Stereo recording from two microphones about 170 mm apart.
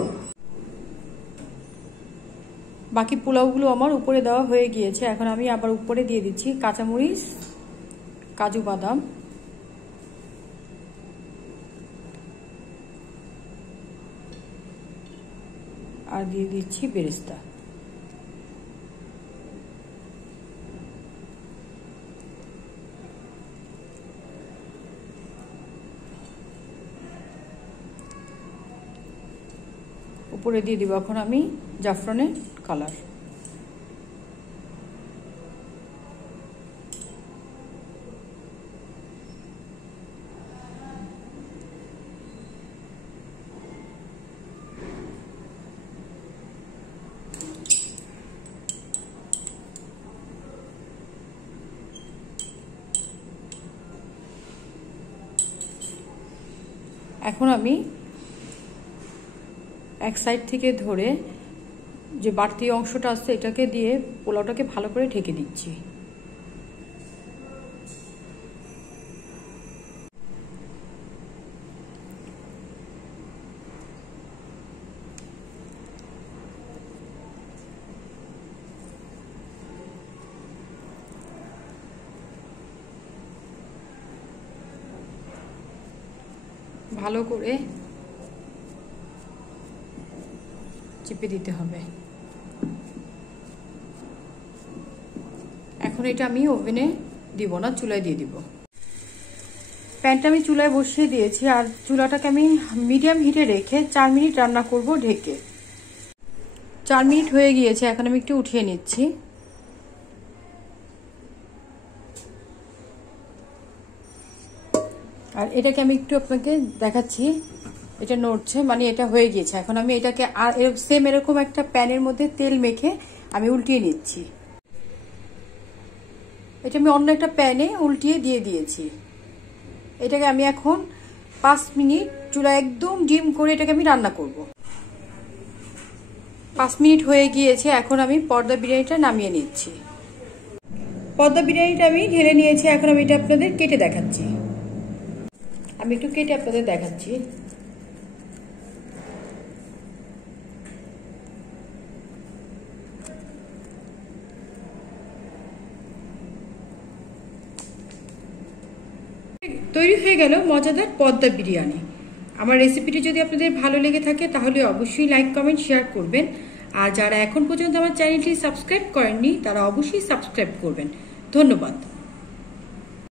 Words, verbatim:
বাকি পোলাওগুলো আমার উপরে দেওয়া হয়ে গিয়েছে। এখন আমি আবার উপরে দিয়ে দিচ্ছি কাঁচামরিচ, কাজু বাদাম, আর দিয়ে দিচ্ছি বেরেস্তা। উপরে দিয়ে দিব এখন আমি জাফরানের কালার। এখন আমি এক সাইড থেকে ধরে যে বাড়তি অংশটা আছে এটাকে দিয়ে পোলাওটাকে ভালো করে ঢেকে দিচ্ছি। ভালো করে চেপে দিতে হবে। এখন এটা আমি ওভেনে দিব না, চুলায় দিয়ে দিব। প্যানটা আমি চুলায় বসিয়ে দিয়েছি আর চুলাটাকে আমি মিডিয়াম হিটে রেখে চার মিনিট রান্না করব ঢেকে। চার মিনিট হয়ে গিয়েছে, এখন আমি একটু উঠিয়ে নিচ্ছি। আর এটাকে আমি একটু আপনাকে দেখাচ্ছি, এটা নড়ছে মানে এটা হয়ে গিয়েছে। এখন আমি এটাকে আর সেম এরকম একটা প্যানের মধ্যে তেল মেখে আমি উল্টিয়ে নিচ্ছি। এটা আমি অন্য একটা প্যানে উল্টিয়ে দিয়ে দিয়েছি। এটাকে আমি এখন পাঁচ মিনিট চুলা একদম ডিম করে এটাকে আমি রান্না করব। পাঁচ মিনিট হয়ে গিয়েছে, এখন আমি পর্দা বিরিয়ানিটা নামিয়ে নিচ্ছি। পর্দা বিরিয়ানিটা আমি ঢেলে নিয়েছি, এখন আমি এটা আপনাদের কেটে দেখাচ্ছি। আমি একটু কেটে আপনাদের দেখাচ্ছি। তৈরি হয়ে গেল মজাদার পদ্মা বিরিয়ানি। আমার রেসিপিটি যদি আপনাদের ভালো লেগে থাকে তাহলে অবশ্যই লাইক, কমেন্ট, শেয়ার করবেন। আর যারা এখন পর্যন্ত আমার চ্যানেলটি সাবস্ক্রাইব করেননি তারা অবশ্যই সাবস্ক্রাইব করবেন। ধন্যবাদ।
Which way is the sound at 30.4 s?
10° left (ahead or behind).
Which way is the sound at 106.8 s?
Centre (ahead or behind).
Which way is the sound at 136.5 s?
Centre (ahead or behind).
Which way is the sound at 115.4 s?
15° left (ahead or behind).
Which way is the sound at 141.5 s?
55° left (ahead or behind).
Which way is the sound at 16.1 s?
10° left (ahead or behind).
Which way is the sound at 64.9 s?
10° left (ahead or behind).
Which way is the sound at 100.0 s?
10° left (ahead or behind).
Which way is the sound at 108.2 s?
Centre (ahead or behind).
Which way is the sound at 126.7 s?
10° left (ahead or behind).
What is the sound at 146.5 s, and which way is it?
A woman's voice, centre (ahead or behind).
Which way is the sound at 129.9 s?
10° left (ahead or behind).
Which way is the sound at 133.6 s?
10° left (ahead or behind).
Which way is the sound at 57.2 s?
10° left (ahead or behind).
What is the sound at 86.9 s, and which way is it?
A woman's voice, centre (ahead or behind).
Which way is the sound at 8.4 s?
10° left (ahead or behind).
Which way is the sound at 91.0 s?
Centre (ahead or behind).